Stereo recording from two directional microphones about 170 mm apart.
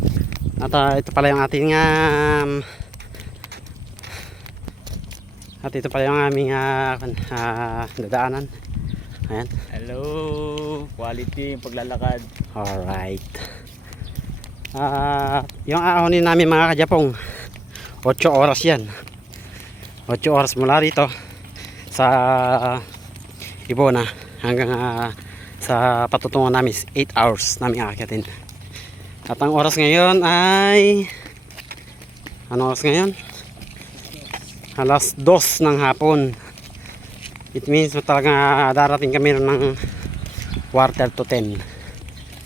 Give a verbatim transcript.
At uh, ito pala yung ating um, at ito pala yung aming uh, uh, dadaanan. Ayan. Hello, quality yung paglalakad. Alright. Uh, yung ahonin namin mga kajapong, eight oras yan. eight oras mula rito sa uh, Ibona hanggang uh, sa patutungan namin eight hours namin aakyatin. At ang oras ngayon ay ano oras ngayon? Alas dos ng hapon. It means talagang darating kami ng quarter to ten.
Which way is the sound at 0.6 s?
5° left (ahead or behind).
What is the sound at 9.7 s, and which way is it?
Speech, centre (ahead or behind).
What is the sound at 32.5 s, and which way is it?
Speech, 15° left (ahead or behind).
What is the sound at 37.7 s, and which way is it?
Speech, 15° left (ahead or behind).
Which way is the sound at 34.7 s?
15° left (ahead or behind).